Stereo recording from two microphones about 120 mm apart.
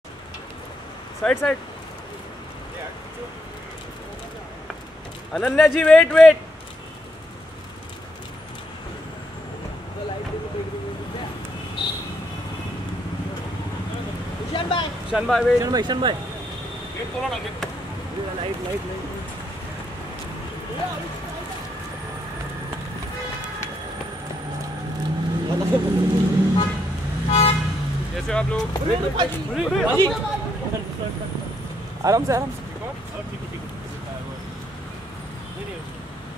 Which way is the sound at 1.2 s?
10° left (ahead or behind).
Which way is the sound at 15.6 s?
35° right (ahead or behind).